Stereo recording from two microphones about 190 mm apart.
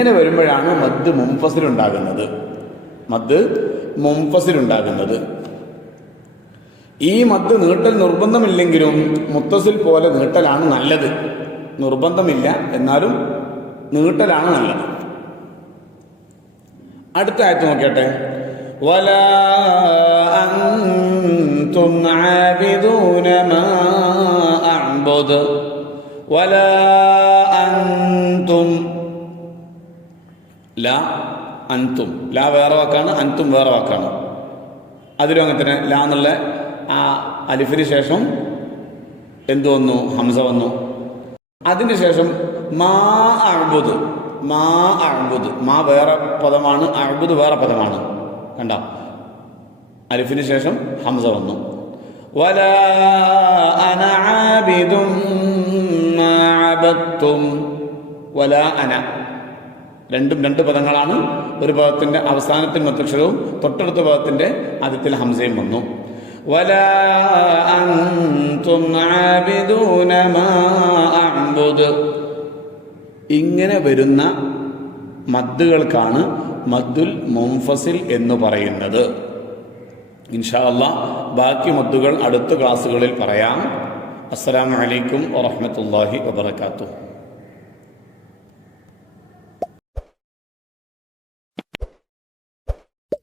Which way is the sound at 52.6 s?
30° left (ahead or behind).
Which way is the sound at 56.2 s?
30° left (ahead or behind).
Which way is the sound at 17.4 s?
30° left (ahead or behind).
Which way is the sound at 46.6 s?
30° left (ahead or behind).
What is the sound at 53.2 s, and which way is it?
A man's voice, 30° left (ahead or behind).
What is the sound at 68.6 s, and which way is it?
A man's voice, 30° left (ahead or behind).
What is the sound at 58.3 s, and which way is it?
A man's voice, 25° left (ahead or behind).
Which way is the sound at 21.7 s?
30° left (ahead or behind).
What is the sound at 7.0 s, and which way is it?
A man's voice, 30° left (ahead or behind).